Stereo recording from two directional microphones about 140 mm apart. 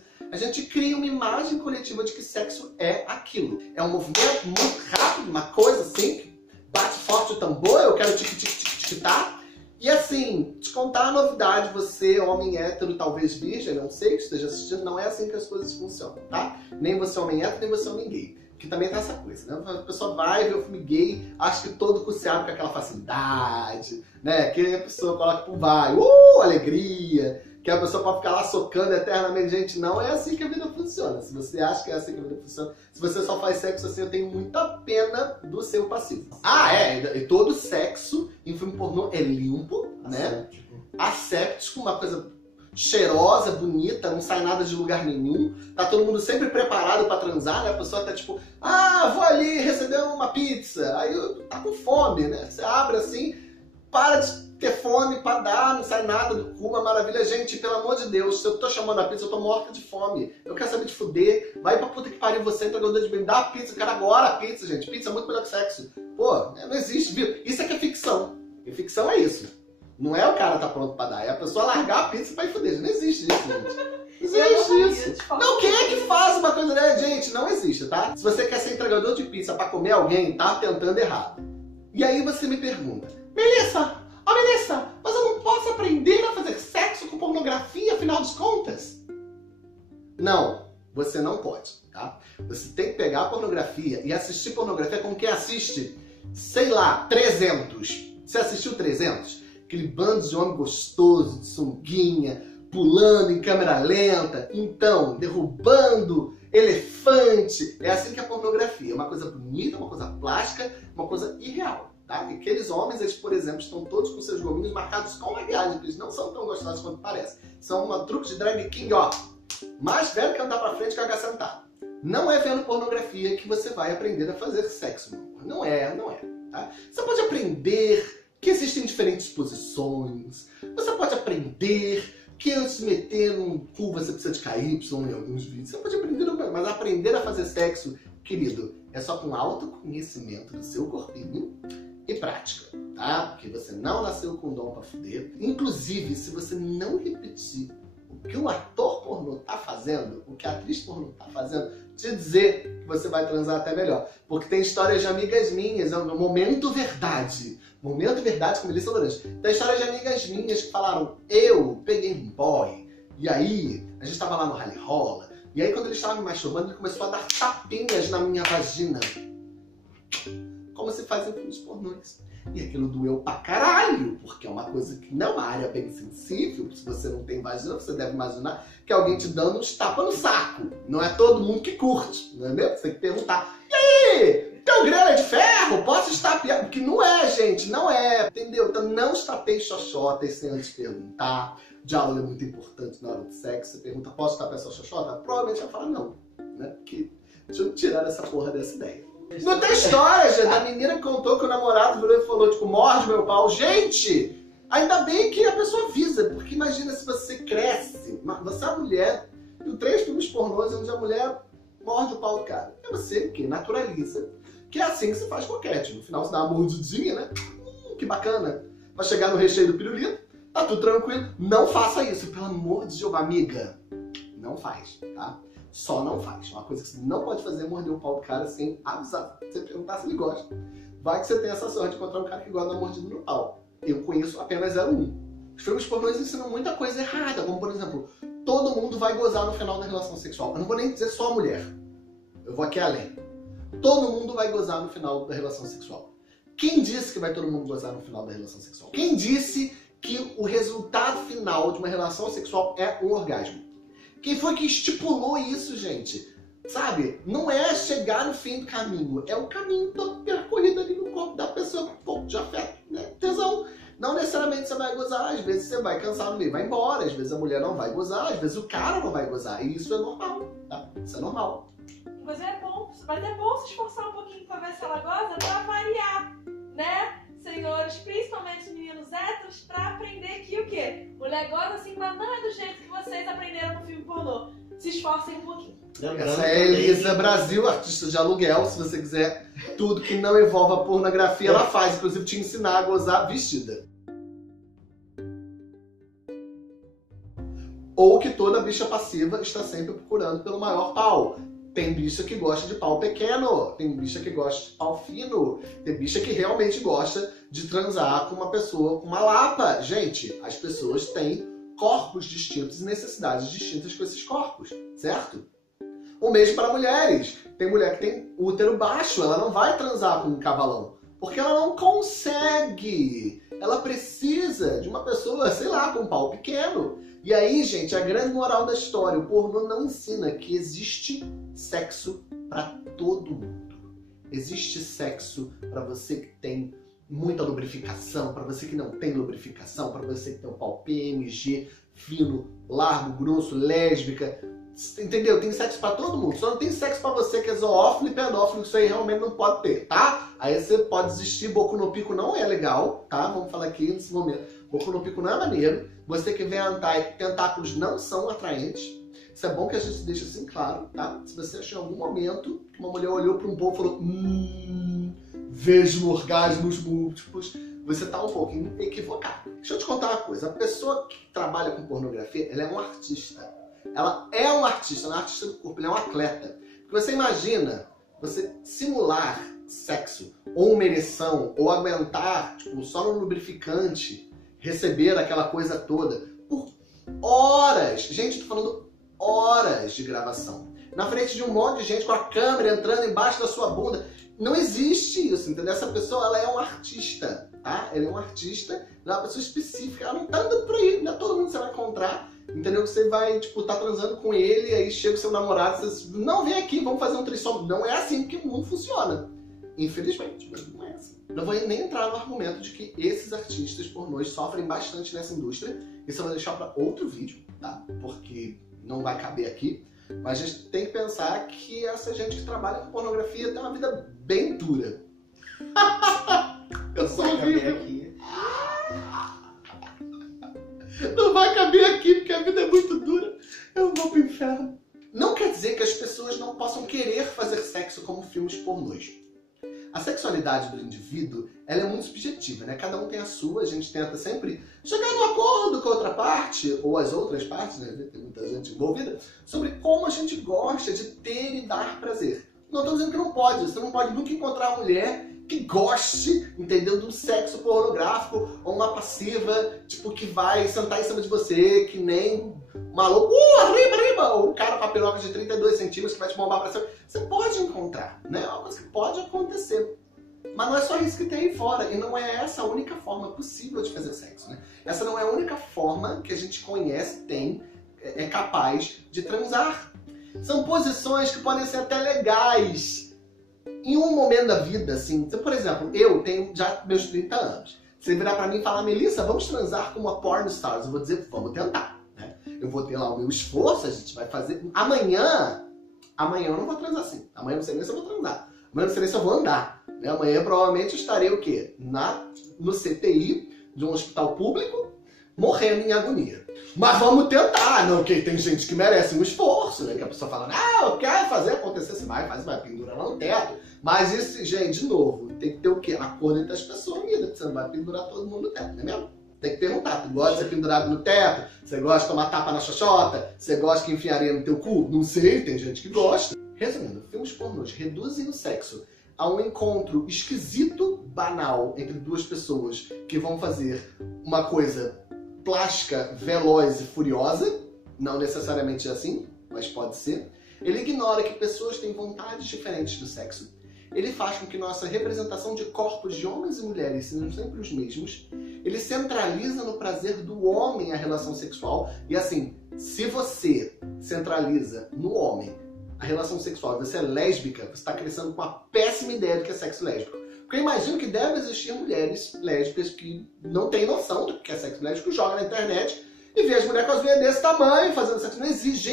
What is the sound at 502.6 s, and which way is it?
A man's voice, 10° left (ahead or behind).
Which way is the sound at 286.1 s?
10° left (ahead or behind).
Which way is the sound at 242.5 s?
10° left (ahead or behind).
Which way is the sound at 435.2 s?
15° left (ahead or behind).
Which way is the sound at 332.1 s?
15° left (ahead or behind).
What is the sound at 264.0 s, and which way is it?
Speech, 10° left (ahead or behind).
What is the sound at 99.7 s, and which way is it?
Speech, 10° left (ahead or behind).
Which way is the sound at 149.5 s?
15° left (ahead or behind).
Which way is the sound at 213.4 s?
10° left (ahead or behind).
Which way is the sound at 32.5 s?
10° left (ahead or behind).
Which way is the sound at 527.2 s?
10° left (ahead or behind).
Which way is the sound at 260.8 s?
10° left (ahead or behind).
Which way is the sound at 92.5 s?
10° left (ahead or behind).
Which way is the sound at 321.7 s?
10° left (ahead or behind).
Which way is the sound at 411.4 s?
10° left (ahead or behind).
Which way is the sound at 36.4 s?
10° left (ahead or behind).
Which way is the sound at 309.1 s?
10° left (ahead or behind).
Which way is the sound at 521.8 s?
10° left (ahead or behind).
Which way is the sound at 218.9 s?
10° left (ahead or behind).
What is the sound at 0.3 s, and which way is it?
Speech, 10° left (ahead or behind).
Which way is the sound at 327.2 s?
10° left (ahead or behind).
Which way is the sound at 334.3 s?
10° left (ahead or behind).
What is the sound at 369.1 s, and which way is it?
Speech, 10° left (ahead or behind).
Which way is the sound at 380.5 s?
5° left (ahead or behind).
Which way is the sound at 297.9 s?
10° left (ahead or behind).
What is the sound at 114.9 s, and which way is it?
Speech, 15° left (ahead or behind).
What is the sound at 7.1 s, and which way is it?
Music, 5° left (ahead or behind).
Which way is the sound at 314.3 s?
25° left (ahead or behind).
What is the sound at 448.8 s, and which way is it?
Speech, 15° left (ahead or behind).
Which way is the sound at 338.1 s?
10° left (ahead or behind).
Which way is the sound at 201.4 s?
10° left (ahead or behind).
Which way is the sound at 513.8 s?
10° left (ahead or behind).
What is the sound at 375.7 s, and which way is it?
Speech, 10° left (ahead or behind).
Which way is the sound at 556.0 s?
10° left (ahead or behind).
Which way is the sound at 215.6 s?
10° left (ahead or behind).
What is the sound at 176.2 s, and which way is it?
Speech, 10° left (ahead or behind).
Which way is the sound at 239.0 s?
10° left (ahead or behind).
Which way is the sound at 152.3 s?
10° left (ahead or behind).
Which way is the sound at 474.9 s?
15° left (ahead or behind).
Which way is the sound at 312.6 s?
5° left (ahead or behind).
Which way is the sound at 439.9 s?
15° left (ahead or behind).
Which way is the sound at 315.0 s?
10° left (ahead or behind).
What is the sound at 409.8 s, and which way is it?
Speech, 10° left (ahead or behind).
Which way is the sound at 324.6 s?
10° left (ahead or behind).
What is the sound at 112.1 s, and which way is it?
Speech, 10° left (ahead or behind).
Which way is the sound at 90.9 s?
10° left (ahead or behind).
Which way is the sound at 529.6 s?
10° left (ahead or behind).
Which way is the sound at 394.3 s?
10° left (ahead or behind).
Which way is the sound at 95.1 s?
10° left (ahead or behind).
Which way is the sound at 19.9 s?
10° left (ahead or behind).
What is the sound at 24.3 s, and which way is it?
Speech, 10° left (ahead or behind).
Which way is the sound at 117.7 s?
10° left (ahead or behind).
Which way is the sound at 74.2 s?
15° left (ahead or behind).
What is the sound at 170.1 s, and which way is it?
Music, 10° left (ahead or behind).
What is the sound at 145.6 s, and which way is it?
Speech, 10° left (ahead or behind).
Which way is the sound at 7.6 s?
10° left (ahead or behind).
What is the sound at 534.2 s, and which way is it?
Speech, 10° left (ahead or behind).